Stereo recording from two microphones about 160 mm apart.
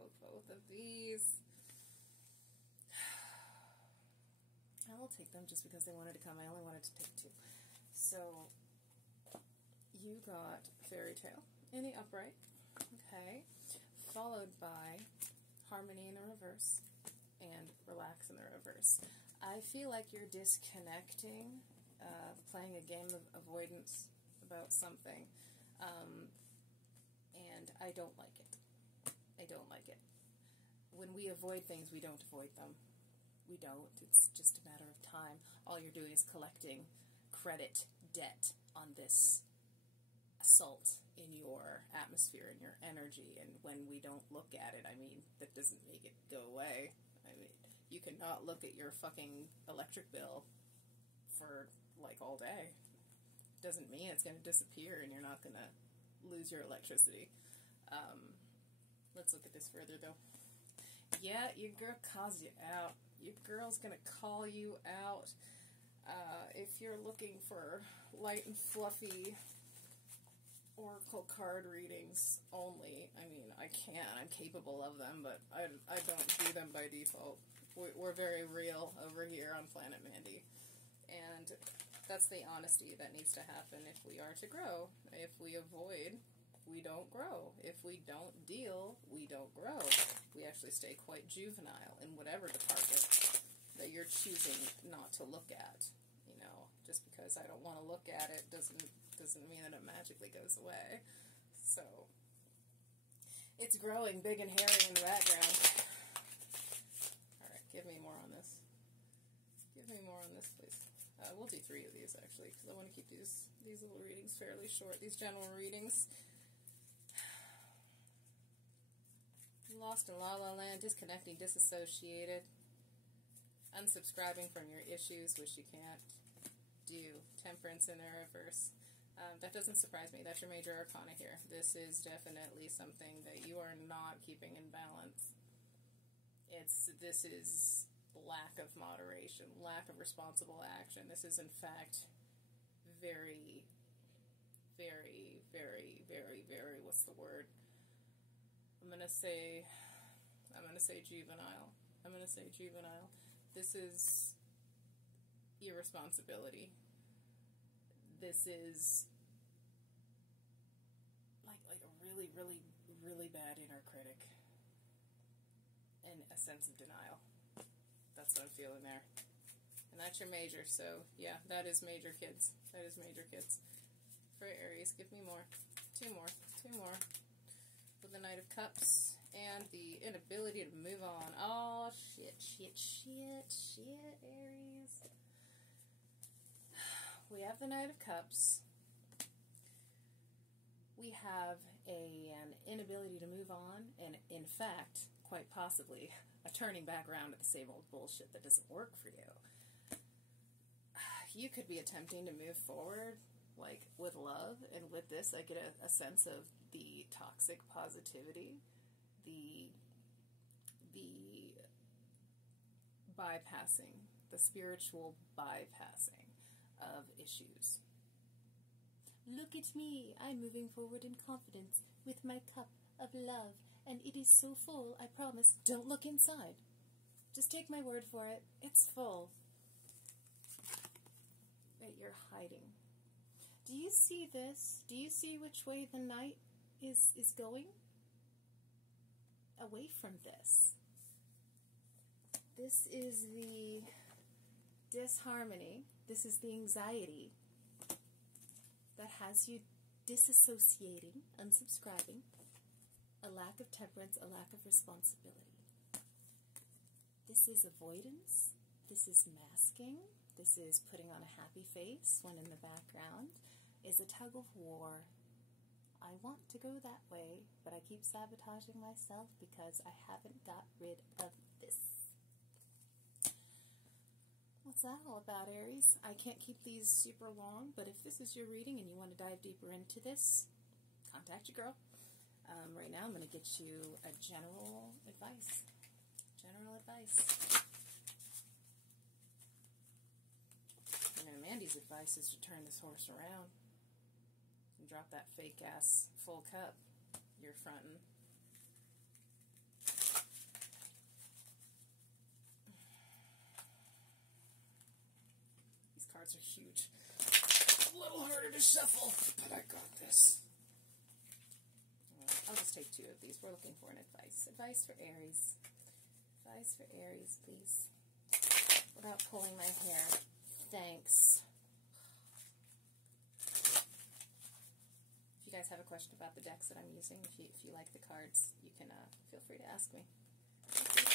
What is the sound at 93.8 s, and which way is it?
Speech, 30° left (ahead or behind).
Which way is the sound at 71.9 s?
35° left (ahead or behind).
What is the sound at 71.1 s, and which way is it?
Music, 30° left (ahead or behind).